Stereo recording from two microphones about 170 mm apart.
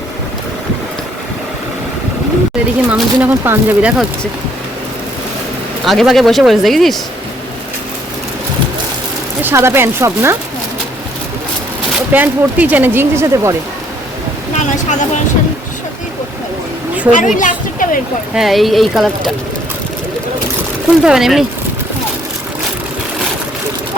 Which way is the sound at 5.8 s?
Centre (ahead or behind).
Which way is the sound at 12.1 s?
10° right (ahead or behind).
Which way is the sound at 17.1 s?
50° left (ahead or behind).